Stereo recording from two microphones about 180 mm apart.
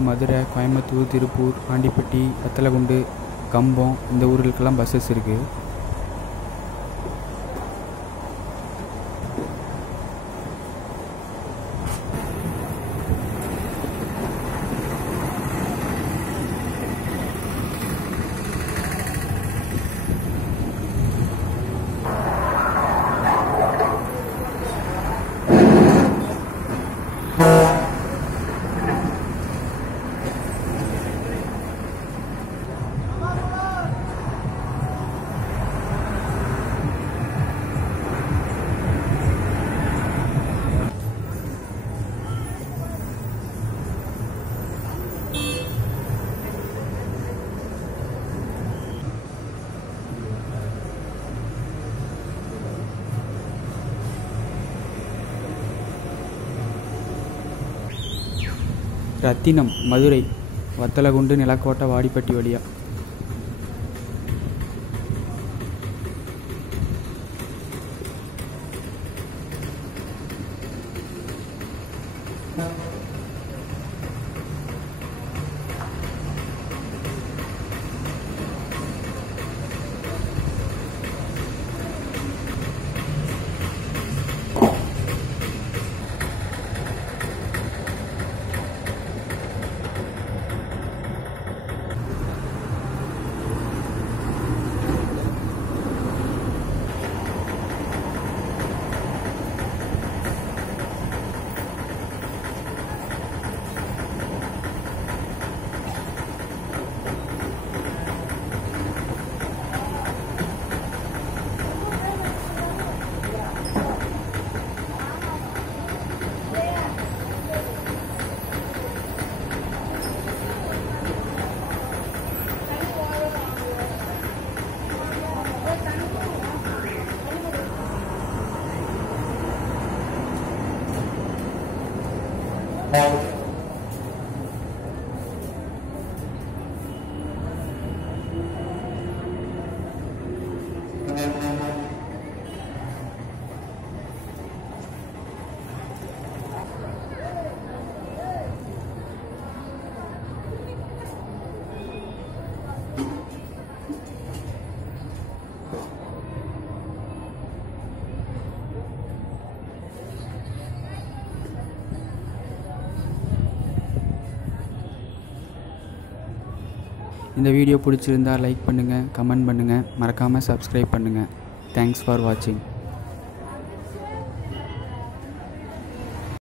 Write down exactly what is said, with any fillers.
மதுரை, கோயம்புத்தூர், திருப்பூர், ஆண்டிப்பட்டி, வத்தலகுண்டு, கம்பம் இந்த ஊர்களுக்கெல்லாம் பஸ்ஸஸ் இருக்குது. ரத்தினம் மதுரை, வத்தலகுண்டு, நிலக்கோட்டை, வாடிப்பட்டி வழியாக. இந்த வீடியோ பிடிச்சிருந்தால் லைக் பண்ணுங்கள், கமெண்ட் பண்ணுங்கள், மறக்காமல் சப்ஸ்கிரைப் பண்ணுங்கள். தேங்க்ஸ் ஃபார் வாட்சிங்.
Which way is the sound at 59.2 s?
40° left (ahead or behind).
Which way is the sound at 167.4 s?
45° left (ahead or behind).